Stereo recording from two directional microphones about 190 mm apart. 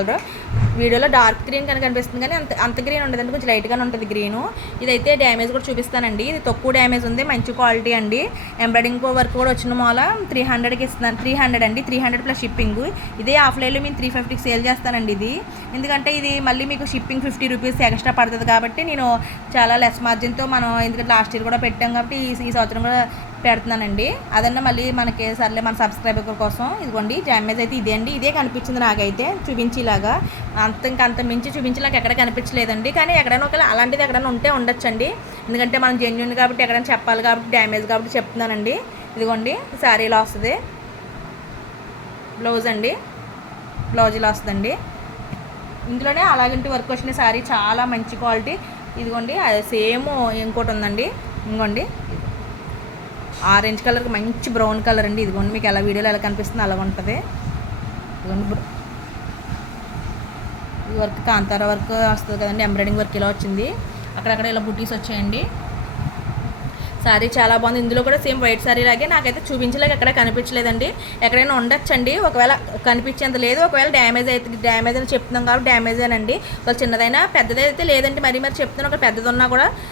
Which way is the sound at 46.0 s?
20° left (ahead or behind).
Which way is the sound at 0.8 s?
15° left (ahead or behind).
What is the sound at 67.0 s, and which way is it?
A woman's voice, 20° left (ahead or behind).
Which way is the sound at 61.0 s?
20° left (ahead or behind).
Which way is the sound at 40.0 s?
15° left (ahead or behind).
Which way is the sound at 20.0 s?
15° left (ahead or behind).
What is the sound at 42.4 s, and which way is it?
A woman's voice, 15° left (ahead or behind).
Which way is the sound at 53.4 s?
15° left (ahead or behind).